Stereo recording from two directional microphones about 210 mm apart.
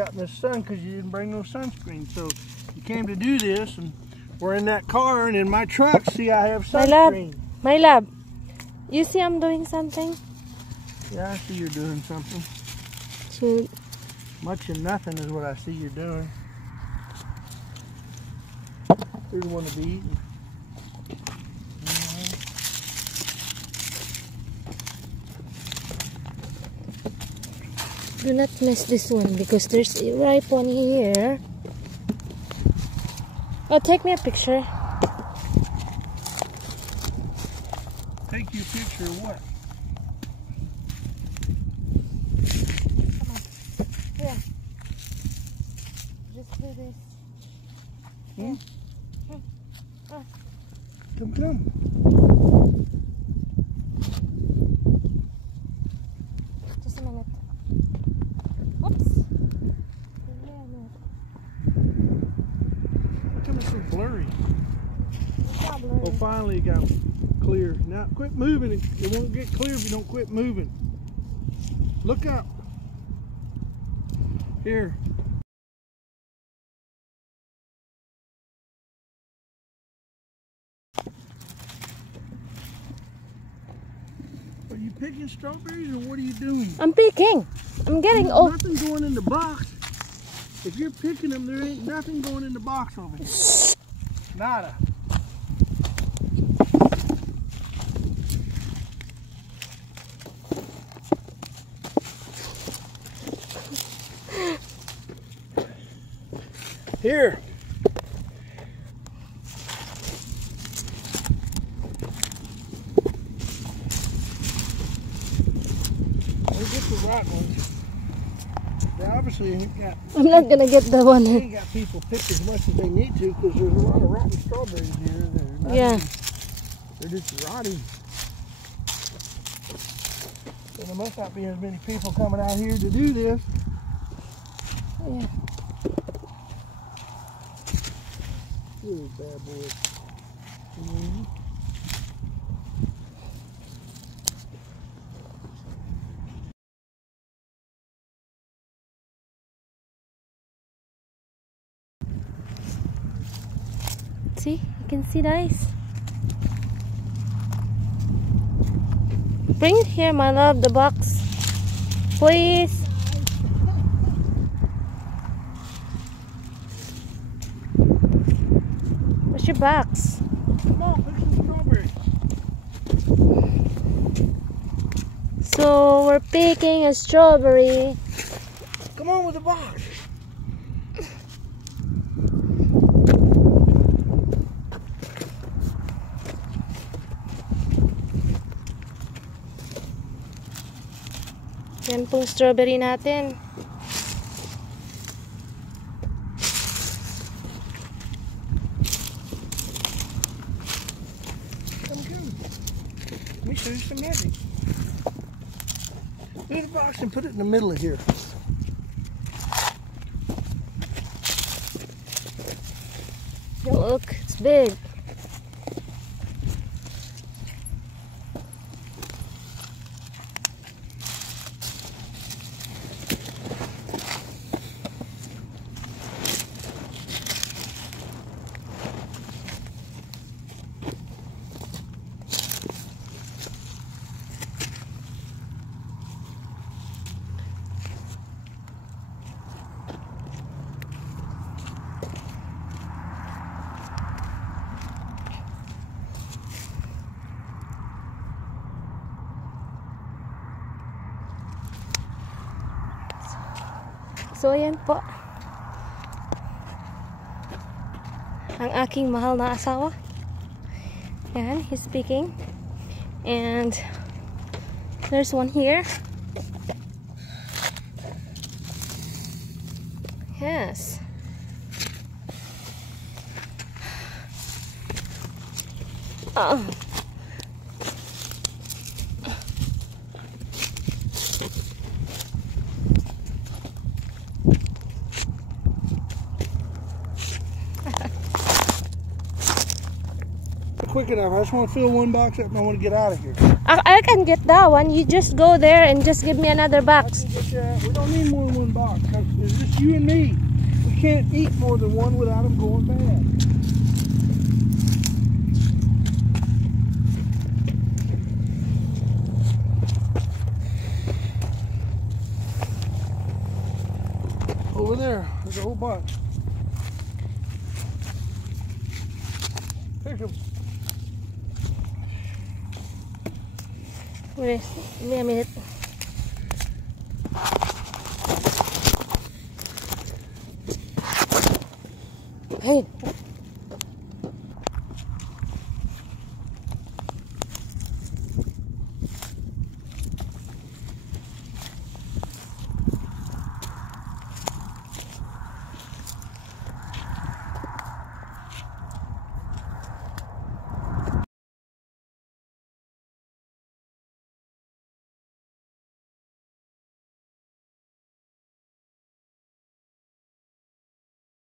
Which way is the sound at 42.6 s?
45° left (ahead or behind).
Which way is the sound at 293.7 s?
5° left (ahead or behind).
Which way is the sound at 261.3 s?
5° right (ahead or behind).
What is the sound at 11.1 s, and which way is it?
Speech, 10° right (ahead or behind).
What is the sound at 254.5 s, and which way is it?
Speech, 10° right (ahead or behind).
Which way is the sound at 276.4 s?
20° right (ahead or behind).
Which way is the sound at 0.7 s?
20° right (ahead or behind).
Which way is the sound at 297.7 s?
30° left (ahead or behind).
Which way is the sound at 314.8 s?
20° right (ahead or behind).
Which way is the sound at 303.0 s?
25° left (ahead or behind).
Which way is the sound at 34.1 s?
10° right (ahead or behind).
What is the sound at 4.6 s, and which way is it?
Speech, 25° right (ahead or behind).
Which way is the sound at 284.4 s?
35° left (ahead or behind).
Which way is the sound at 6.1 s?
45° right (ahead or behind).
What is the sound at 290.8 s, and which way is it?
Speech, 30° right (ahead or behind).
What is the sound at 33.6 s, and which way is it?
Speech, 25° right (ahead or behind).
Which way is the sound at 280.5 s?
15° right (ahead or behind).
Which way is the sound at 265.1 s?
15° right (ahead or behind).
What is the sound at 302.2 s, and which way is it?
Speech, 10° left (ahead or behind).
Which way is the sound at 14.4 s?
5° right (ahead or behind).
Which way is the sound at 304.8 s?
15° right (ahead or behind).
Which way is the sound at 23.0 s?
Centre (ahead or behind).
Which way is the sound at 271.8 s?
55° left (ahead or behind).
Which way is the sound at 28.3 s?
50° right (ahead or behind).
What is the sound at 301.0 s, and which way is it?
Speech, 30° right (ahead or behind).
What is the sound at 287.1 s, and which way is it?
Biting, 30° left (ahead or behind).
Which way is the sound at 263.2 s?
5° right (ahead or behind).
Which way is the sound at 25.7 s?
Centre (ahead or behind).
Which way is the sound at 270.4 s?
Centre (ahead or behind).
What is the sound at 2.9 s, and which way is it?
Speech, centre (ahead or behind).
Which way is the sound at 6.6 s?
10° right (ahead or behind).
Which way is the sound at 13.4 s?
40° right (ahead or behind).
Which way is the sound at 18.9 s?
25° right (ahead or behind).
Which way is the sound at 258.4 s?
5° right (ahead or behind).